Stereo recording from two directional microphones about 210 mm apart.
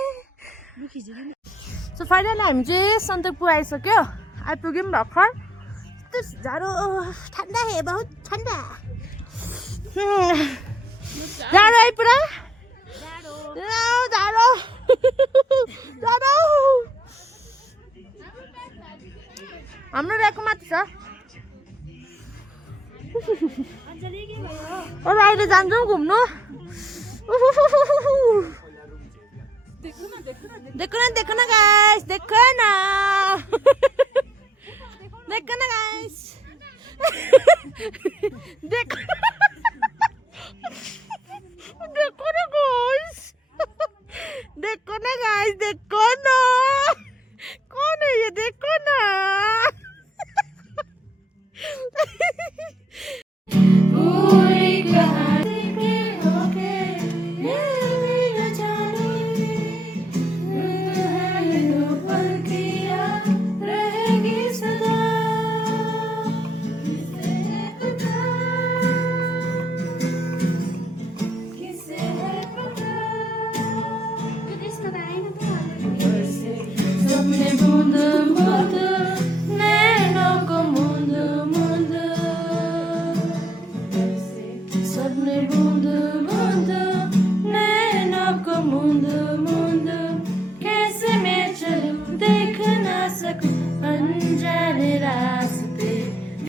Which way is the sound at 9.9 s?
Centre (ahead or behind).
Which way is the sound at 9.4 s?
5° right (ahead or behind).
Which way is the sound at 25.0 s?
10° left (ahead or behind).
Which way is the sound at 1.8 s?
5° left (ahead or behind).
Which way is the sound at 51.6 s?
Centre (ahead or behind).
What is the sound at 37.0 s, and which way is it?
Speech, 15° right (ahead or behind).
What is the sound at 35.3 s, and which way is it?
Speech, 10° right (ahead or behind).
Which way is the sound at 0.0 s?
10° left (ahead or behind).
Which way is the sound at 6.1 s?
5° left (ahead or behind).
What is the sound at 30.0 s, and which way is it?
Speech, 20° right (ahead or behind).